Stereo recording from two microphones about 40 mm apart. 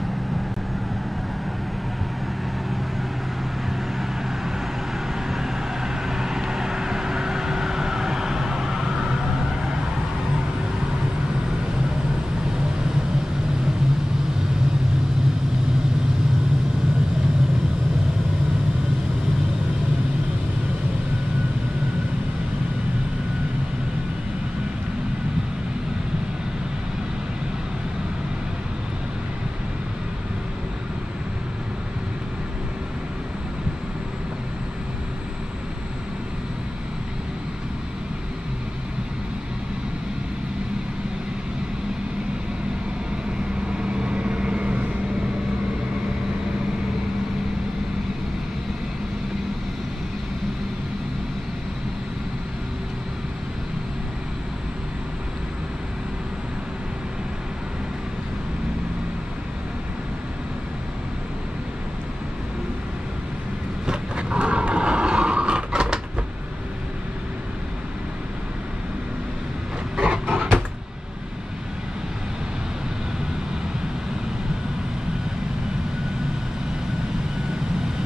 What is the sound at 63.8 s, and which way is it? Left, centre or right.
Vehicle, right.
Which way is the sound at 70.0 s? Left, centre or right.
Right.